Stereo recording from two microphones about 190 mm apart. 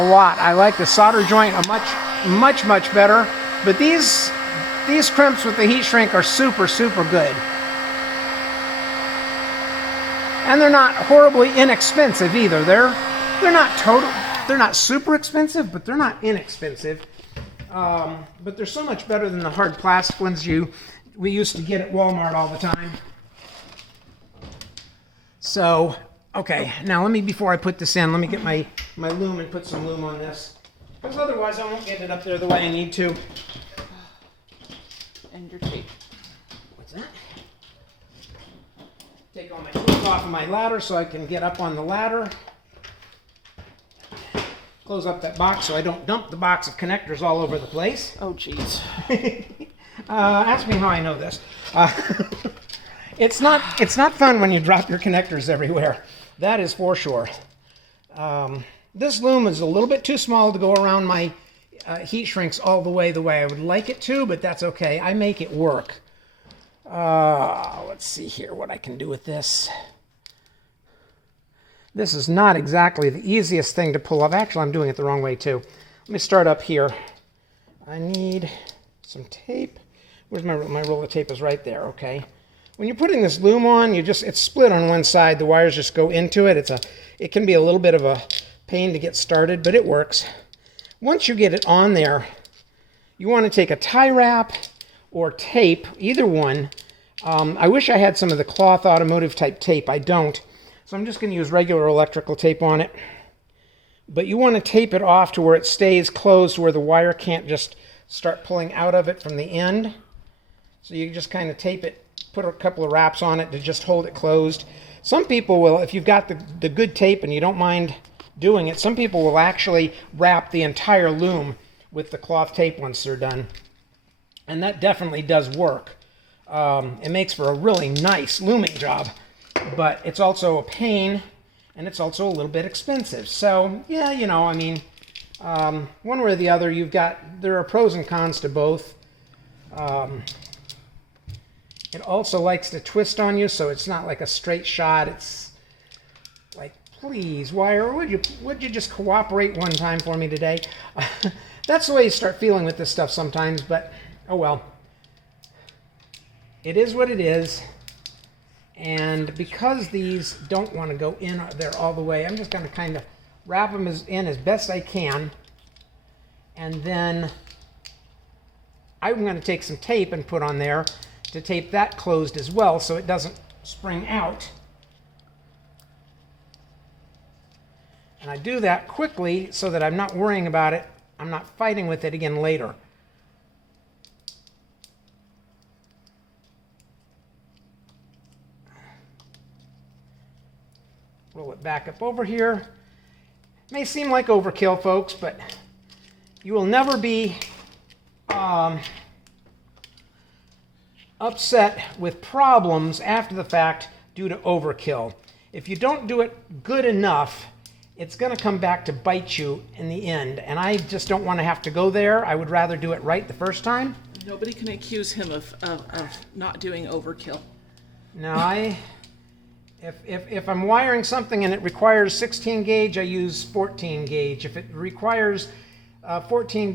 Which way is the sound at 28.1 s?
10° left (ahead or behind).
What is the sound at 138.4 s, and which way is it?
Speech, 20° right (ahead or behind).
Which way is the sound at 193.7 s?
Centre (ahead or behind).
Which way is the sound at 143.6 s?
30° right (ahead or behind).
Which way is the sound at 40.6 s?
25° left (ahead or behind).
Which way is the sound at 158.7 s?
45° right (ahead or behind).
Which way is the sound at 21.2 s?
20° left (ahead or behind).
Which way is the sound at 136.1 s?
30° right (ahead or behind).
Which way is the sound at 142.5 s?
70° right (ahead or behind).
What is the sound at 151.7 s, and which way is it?
A man's voice, 35° right (ahead or behind).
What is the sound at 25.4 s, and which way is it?
Speech, 20° left (ahead or behind).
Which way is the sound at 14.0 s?
Centre (ahead or behind).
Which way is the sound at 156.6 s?
45° right (ahead or behind).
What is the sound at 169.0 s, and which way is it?
Speech, centre (ahead or behind).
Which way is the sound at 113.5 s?
40° right (ahead or behind).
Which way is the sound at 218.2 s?
Centre (ahead or behind).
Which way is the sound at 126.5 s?
40° right (ahead or behind).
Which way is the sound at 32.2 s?
25° left (ahead or behind).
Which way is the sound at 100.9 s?
5° left (ahead or behind).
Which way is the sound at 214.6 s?
65° left (ahead or behind).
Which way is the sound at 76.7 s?
30° right (ahead or behind).